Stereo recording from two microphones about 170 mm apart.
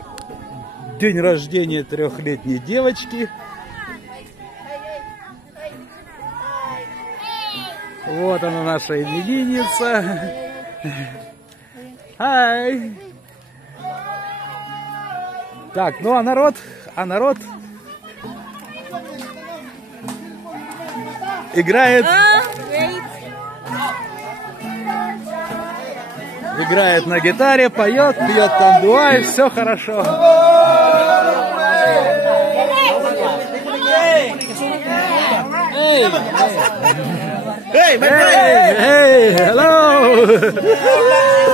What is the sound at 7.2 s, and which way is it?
Music, 5° right (ahead or behind).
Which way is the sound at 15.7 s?
10° left (ahead or behind).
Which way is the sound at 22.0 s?
80° right.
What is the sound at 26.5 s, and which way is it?
Speech, 25° left (ahead or behind).